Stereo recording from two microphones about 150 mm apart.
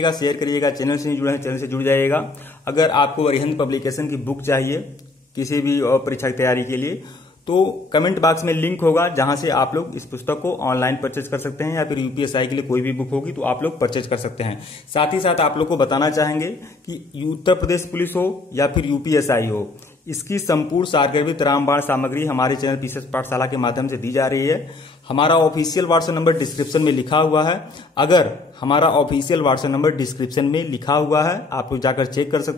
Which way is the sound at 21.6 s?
15° left (ahead or behind).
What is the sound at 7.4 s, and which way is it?
A man's voice, 30° left (ahead or behind).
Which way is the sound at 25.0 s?
35° left (ahead or behind).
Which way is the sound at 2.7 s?
30° left (ahead or behind).